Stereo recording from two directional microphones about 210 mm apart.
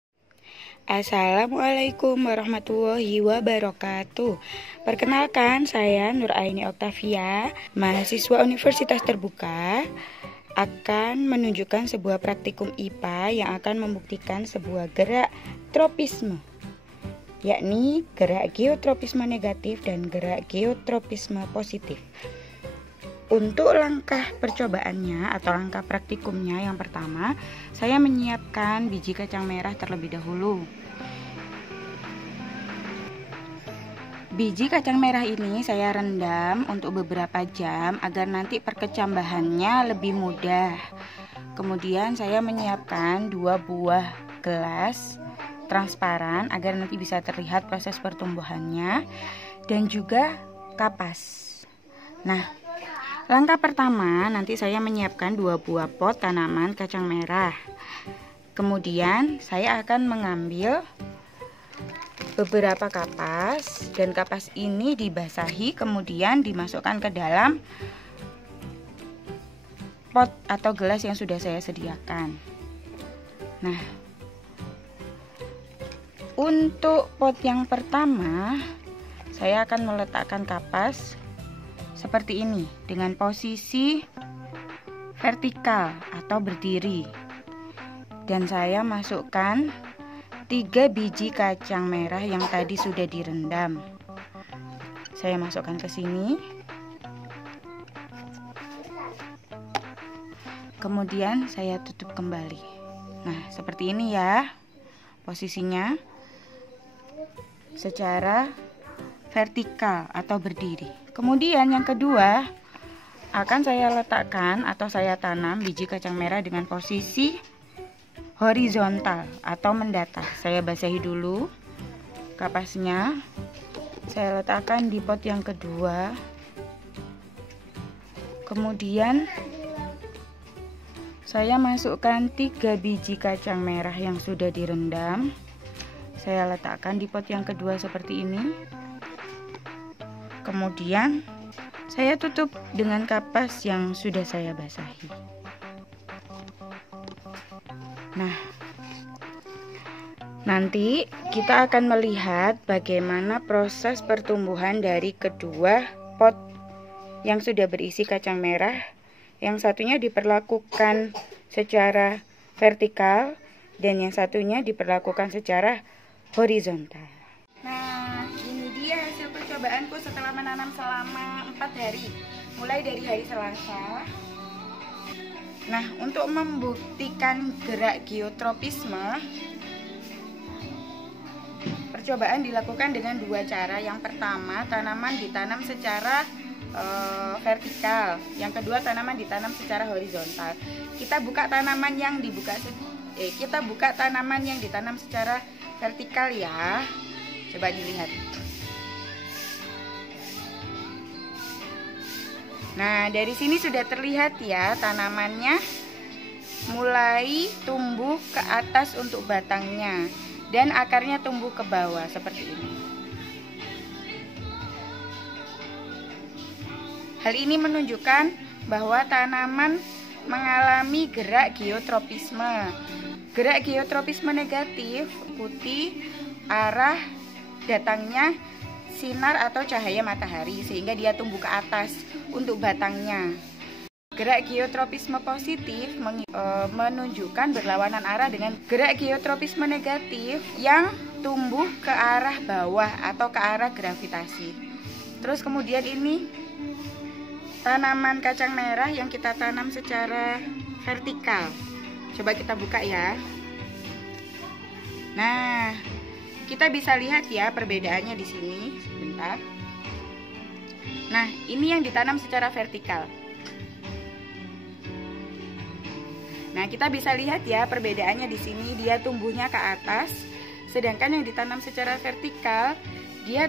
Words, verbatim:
Assalamualaikum warahmatullahi wabarakatuh. Perkenalkan, saya Nur Aini Oktavia, mahasiswa Universitas Terbuka, akan menunjukkan sebuah praktikum I P A yang akan membuktikan sebuah gerak tropisme, yakni gerak geotropisme negatif dan gerak geotropisme positif. Untuk langkah percobaannya atau langkah praktikumnya, yang pertama, saya menyiapkan biji kacang merah terlebih dahulu. Biji kacang merah ini saya rendam untuk beberapa jam agar nanti perkecambahannya lebih mudah. Kemudian saya menyiapkan dua buah gelas transparan agar nanti bisa terlihat proses pertumbuhannya, dan juga kapas. Nah, langkah pertama, nanti saya menyiapkan dua buah pot tanaman kacang merah. Kemudian saya akan mengambil beberapa kapas, dan kapas ini dibasahi kemudian dimasukkan ke dalam pot atau gelas yang sudah saya sediakan. Nah, untuk pot yang pertama, saya akan meletakkan kapas seperti ini dengan posisi vertikal atau berdiri, dan saya masukkan tiga biji kacang merah yang tadi sudah direndam. Saya masukkan ke sini, kemudian saya tutup kembali. Nah, seperti ini ya posisinya, secara vertikal atau berdiri. Kemudian yang kedua, akan saya letakkan atau saya tanam biji kacang merah dengan posisi horizontal atau mendatar. Saya basahi dulu kapasnya. Saya letakkan di pot yang kedua. Kemudian saya masukkan tiga biji kacang merah yang sudah direndam. Saya letakkan di pot yang kedua seperti ini. Kemudian saya tutup dengan kapas yang sudah saya basahi. Nah, nanti kita akan melihat bagaimana proses pertumbuhan dari kedua pot yang sudah berisi kacang merah. Yang satunya diperlakukan secara vertikal dan yang satunya diperlakukan secara horizontal. Nah, ini dia hasil percobaanku setelah menanam selama empat hari, mulai dari hari Selasa. Nah, untuk membuktikan gerak geotropisme, percobaan dilakukan dengan dua cara. Yang pertama, tanaman ditanam secara e, vertikal. Yang kedua, tanaman ditanam secara horizontal. Kita buka tanaman yang dibuka eh kita buka tanaman yang ditanam secara vertikal ya. Coba dilihat. Nah, dari sini sudah terlihat ya, tanamannya mulai tumbuh ke atas untuk batangnya dan akarnya tumbuh ke bawah seperti ini. Hal ini menunjukkan bahwa tanaman mengalami gerak geotropisme. Gerak geotropisme negatif, putih, arah datangnya sinar atau cahaya matahari sehingga dia tumbuh ke atas untuk batangnya. Gerak geotropisme positif menunjukkan berlawanan arah dengan gerak geotropisme negatif yang tumbuh ke arah bawah atau ke arah gravitasi. Terus kemudian ini tanaman kacang merah yang kita tanam secara vertikal. Coba kita buka ya. Nah, kita bisa lihat ya perbedaannya di sini. Sebentar. Nah, ini yang ditanam secara vertikal. Nah, kita bisa lihat ya perbedaannya di sini, dia tumbuhnya ke atas, sedangkan yang ditanam secara vertikal dia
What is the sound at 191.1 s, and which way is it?
A woman's voice, 5° right (ahead or behind).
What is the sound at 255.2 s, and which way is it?
A woman's voice, 5° right (ahead or behind).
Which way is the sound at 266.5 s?
5° right (ahead or behind).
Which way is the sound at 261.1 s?
5° right (ahead or behind).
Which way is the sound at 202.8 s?
Centre (ahead or behind).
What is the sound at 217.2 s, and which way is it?
Speech, centre (ahead or behind).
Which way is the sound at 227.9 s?
5° right (ahead or behind).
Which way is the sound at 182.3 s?
5° left (ahead or behind).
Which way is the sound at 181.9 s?
10° left (ahead or behind).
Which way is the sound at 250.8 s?
Centre (ahead or behind).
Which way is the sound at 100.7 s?
10° left (ahead or behind).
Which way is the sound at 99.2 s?
Centre (ahead or behind).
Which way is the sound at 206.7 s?
Centre (ahead or behind).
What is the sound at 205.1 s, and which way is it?
Music, centre (ahead or behind).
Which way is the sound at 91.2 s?
5° left (ahead or behind).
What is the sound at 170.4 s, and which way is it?
Speech, 5° left (ahead or behind).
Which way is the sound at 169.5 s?
10° left (ahead or behind).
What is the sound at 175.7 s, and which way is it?
Speech, 5° left (ahead or behind).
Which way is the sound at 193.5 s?
Centre (ahead or behind).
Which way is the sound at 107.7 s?
15° right (ahead or behind).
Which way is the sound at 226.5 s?
Centre (ahead or behind).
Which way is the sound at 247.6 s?
Centre (ahead or behind).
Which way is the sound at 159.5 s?
5° left (ahead or behind).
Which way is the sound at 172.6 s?
5° left (ahead or behind).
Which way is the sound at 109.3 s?
Centre (ahead or behind).